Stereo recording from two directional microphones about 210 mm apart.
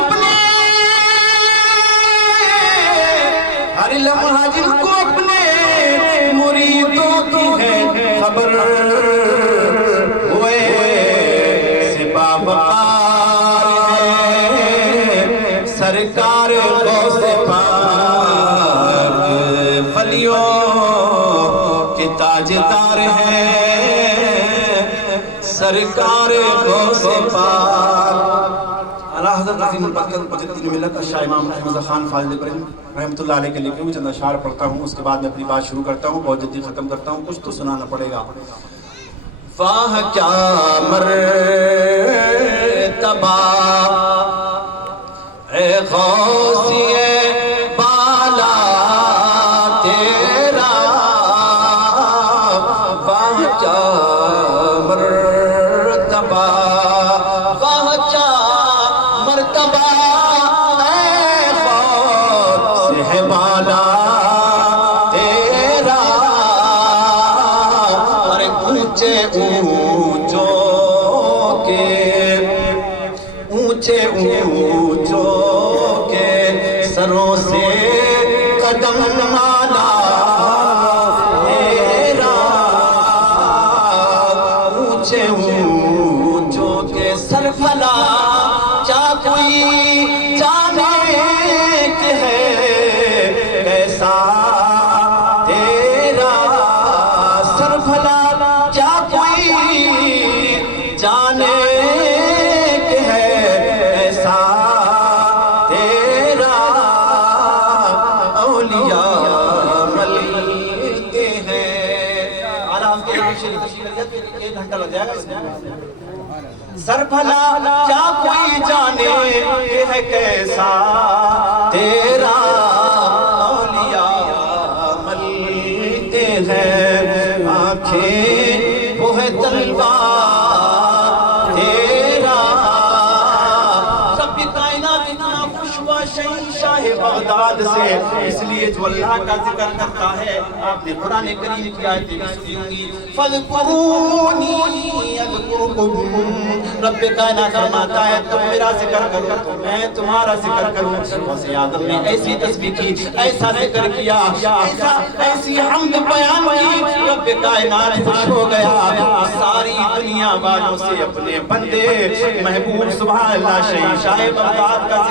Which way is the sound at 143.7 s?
5° right (ahead or behind).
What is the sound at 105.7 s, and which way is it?
Music, 25° right (ahead or behind).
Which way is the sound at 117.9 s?
25° right (ahead or behind).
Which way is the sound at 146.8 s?
20° right (ahead or behind).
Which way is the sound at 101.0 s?
25° right (ahead or behind).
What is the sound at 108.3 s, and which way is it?
Carnatic music, 25° right (ahead or behind).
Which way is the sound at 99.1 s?
25° right (ahead or behind).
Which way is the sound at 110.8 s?
25° right (ahead or behind).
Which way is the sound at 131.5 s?
25° right (ahead or behind).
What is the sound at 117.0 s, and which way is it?
A man's voice, 25° right (ahead or behind).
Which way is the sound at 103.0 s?
25° right (ahead or behind).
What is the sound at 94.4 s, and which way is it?
Music, 25° right (ahead or behind).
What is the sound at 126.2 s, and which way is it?
Chant, 25° right (ahead or behind).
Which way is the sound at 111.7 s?
25° right (ahead or behind).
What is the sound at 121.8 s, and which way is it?
Music, 25° right (ahead or behind).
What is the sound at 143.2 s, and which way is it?
A man's voice, 25° right (ahead or behind).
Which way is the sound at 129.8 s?
25° right (ahead or behind).